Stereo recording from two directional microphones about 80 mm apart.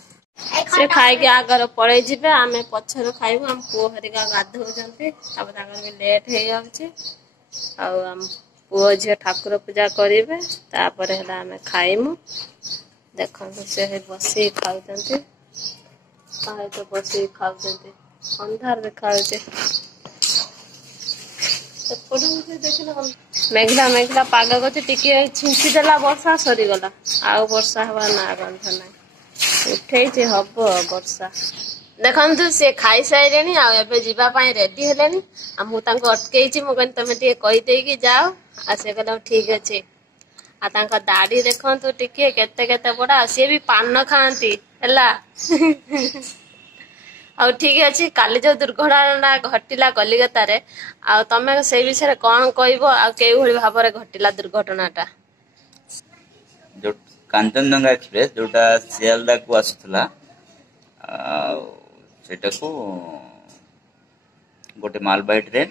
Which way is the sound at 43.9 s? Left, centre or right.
Right.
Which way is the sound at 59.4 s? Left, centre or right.
Right.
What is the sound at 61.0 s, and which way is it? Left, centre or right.
A man's voice, right.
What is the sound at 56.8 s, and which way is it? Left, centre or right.
A man's voice, right.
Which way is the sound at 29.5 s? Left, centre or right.
Right.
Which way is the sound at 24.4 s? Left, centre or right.
Right.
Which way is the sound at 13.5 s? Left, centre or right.
Right.